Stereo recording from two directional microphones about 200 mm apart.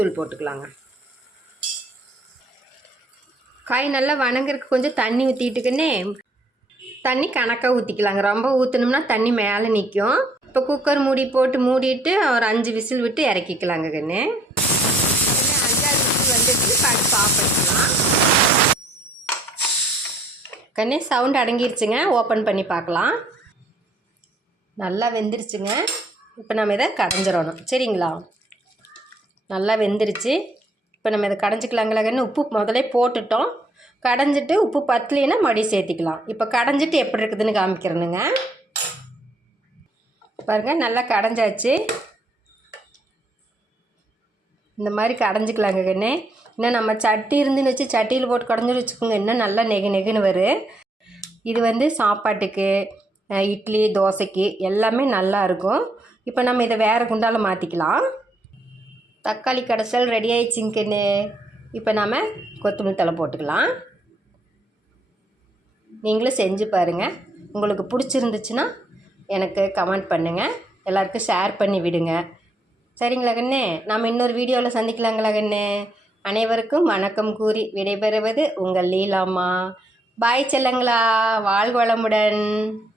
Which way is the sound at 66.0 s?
5° right (ahead or behind).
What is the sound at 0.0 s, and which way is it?
A woman's voice, 10° right (ahead or behind).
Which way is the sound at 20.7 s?
5° right (ahead or behind).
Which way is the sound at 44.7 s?
5° right (ahead or behind).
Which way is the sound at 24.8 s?
10° right (ahead or behind).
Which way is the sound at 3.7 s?
10° right (ahead or behind).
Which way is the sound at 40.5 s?
10° right (ahead or behind).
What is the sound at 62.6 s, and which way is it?
Speech, 5° right (ahead or behind).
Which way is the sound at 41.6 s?
5° right (ahead or behind).